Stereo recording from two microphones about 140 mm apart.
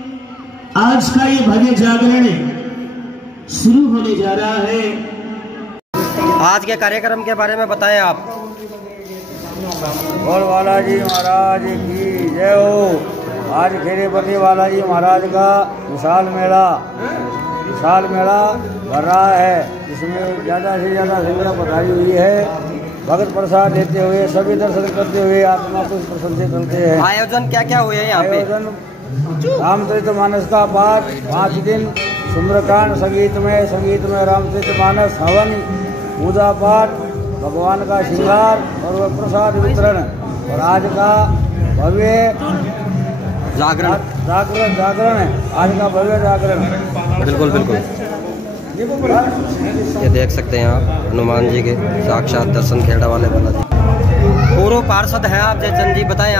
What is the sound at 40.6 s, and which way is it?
Speech, 25° right (ahead or behind).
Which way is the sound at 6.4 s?
Centre (ahead or behind).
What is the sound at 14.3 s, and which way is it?
A man's voice, 20° right (ahead or behind).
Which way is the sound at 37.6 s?
20° right (ahead or behind).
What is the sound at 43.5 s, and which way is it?
Speech, 20° left (ahead or behind).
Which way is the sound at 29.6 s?
20° right (ahead or behind).